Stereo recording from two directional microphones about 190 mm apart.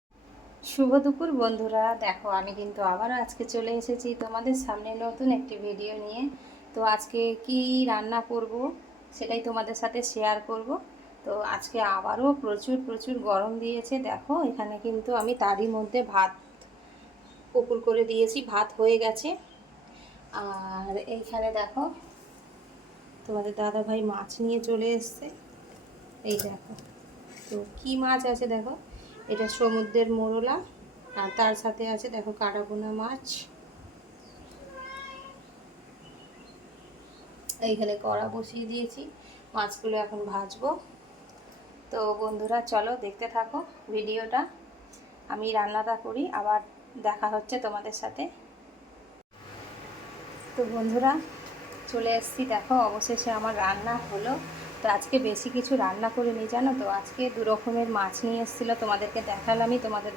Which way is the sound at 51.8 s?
10° right (ahead or behind).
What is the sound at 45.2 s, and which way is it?
A woman's voice, 15° right (ahead or behind).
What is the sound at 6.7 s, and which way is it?
A woman's voice, 15° right (ahead or behind).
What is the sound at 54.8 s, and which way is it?
A woman's voice, 5° right (ahead or behind).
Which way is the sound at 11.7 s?
10° right (ahead or behind).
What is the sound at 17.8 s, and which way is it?
A woman's voice, 30° right (ahead or behind).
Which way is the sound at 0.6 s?
15° right (ahead or behind).